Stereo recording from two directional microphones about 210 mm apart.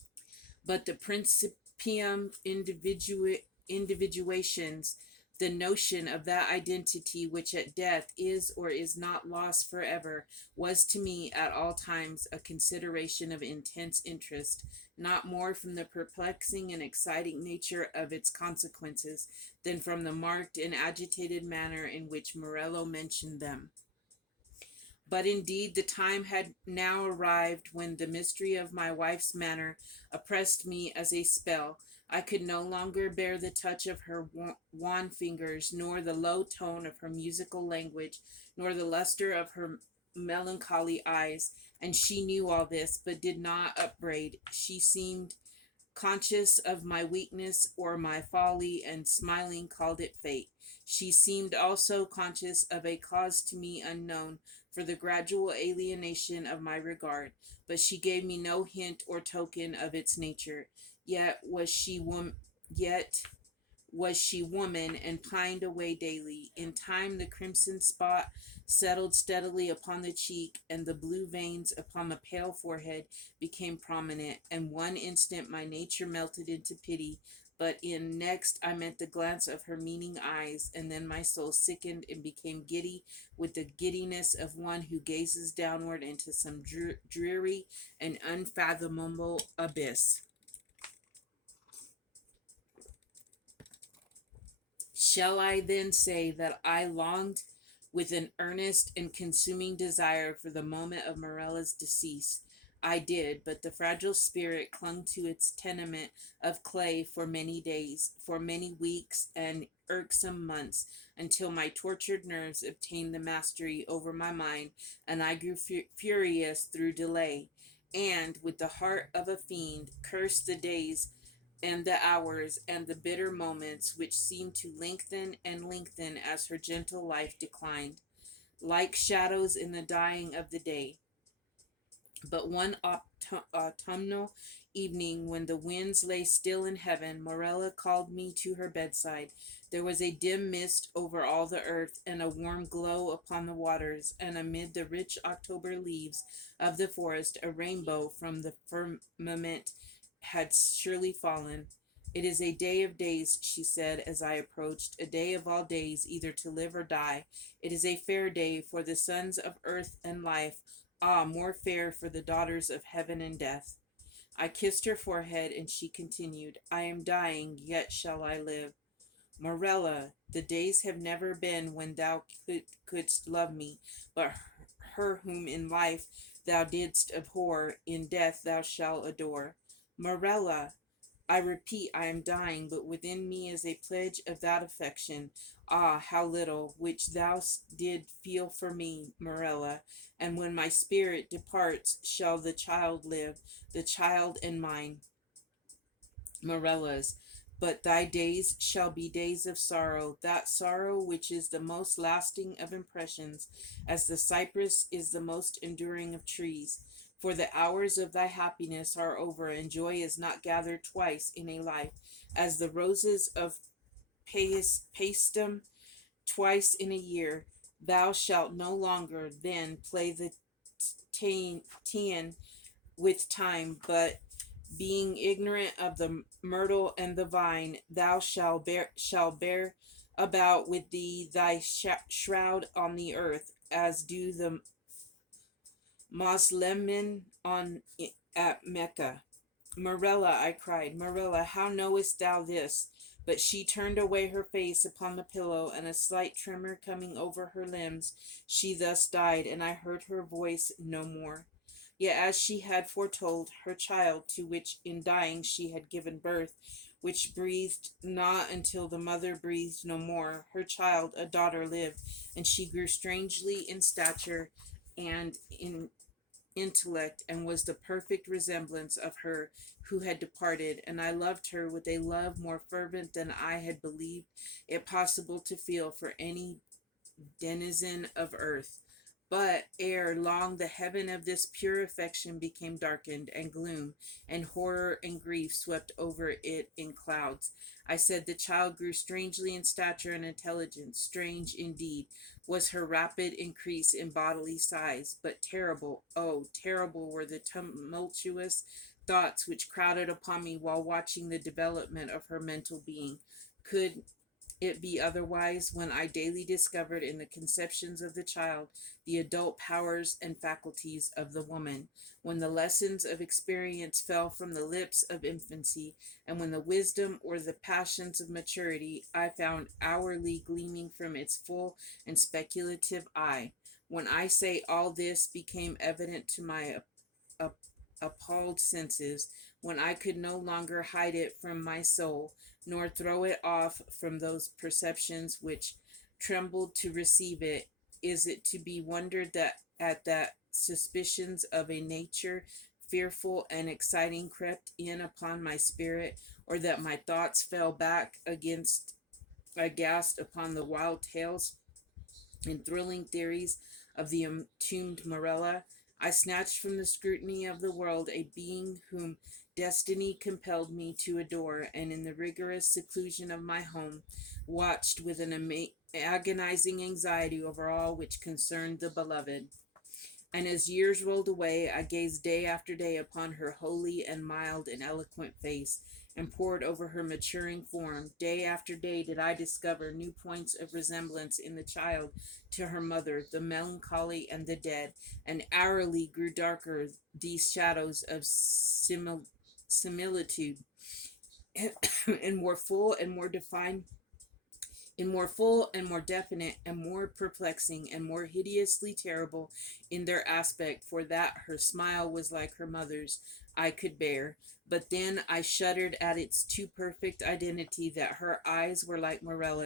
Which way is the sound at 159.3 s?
50° left (ahead or behind).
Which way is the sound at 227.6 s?
50° left (ahead or behind).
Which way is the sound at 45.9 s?
45° left (ahead or behind).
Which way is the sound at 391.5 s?
50° left (ahead or behind).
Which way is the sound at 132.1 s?
50° left (ahead or behind).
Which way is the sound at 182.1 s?
50° left (ahead or behind).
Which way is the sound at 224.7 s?
50° left (ahead or behind).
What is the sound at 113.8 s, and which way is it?
Speech, 50° left (ahead or behind).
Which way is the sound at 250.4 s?
50° left (ahead or behind).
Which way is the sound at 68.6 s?
50° left (ahead or behind).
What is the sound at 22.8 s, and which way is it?
Speech, 45° left (ahead or behind).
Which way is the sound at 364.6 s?
50° left (ahead or behind).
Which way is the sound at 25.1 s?
45° left (ahead or behind).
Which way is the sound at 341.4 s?
50° left (ahead or behind).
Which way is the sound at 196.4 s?
50° left (ahead or behind).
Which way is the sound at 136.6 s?
50° left (ahead or behind).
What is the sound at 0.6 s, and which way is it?
Speech, 45° left (ahead or behind).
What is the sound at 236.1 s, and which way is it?
Speech, 50° left (ahead or behind).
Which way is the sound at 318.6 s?
50° left (ahead or behind).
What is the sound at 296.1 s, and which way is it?
Speech, 45° left (ahead or behind).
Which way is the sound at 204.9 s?
50° left (ahead or behind).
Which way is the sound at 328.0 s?
50° left (ahead or behind).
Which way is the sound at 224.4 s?
35° left (ahead or behind).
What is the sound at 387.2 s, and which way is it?
Speech, 50° left (ahead or behind).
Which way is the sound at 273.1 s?
45° left (ahead or behind).